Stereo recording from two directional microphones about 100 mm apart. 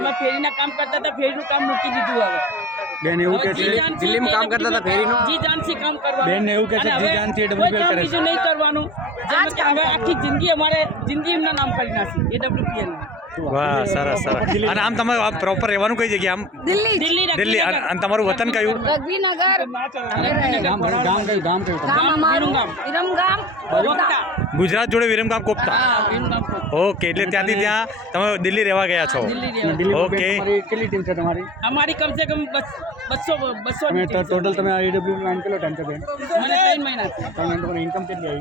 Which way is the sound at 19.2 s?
45° right (ahead or behind).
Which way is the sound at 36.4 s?
45° right (ahead or behind).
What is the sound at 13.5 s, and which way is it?
A man's voice, centre (ahead or behind).